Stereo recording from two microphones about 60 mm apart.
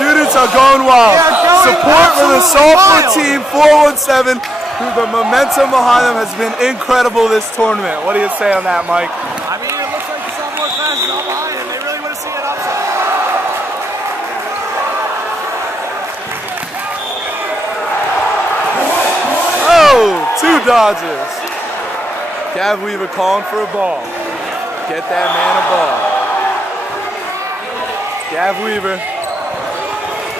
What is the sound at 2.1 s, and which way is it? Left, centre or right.
Speech, centre.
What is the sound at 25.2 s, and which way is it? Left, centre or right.
Speech, left.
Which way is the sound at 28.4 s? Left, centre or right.
Centre.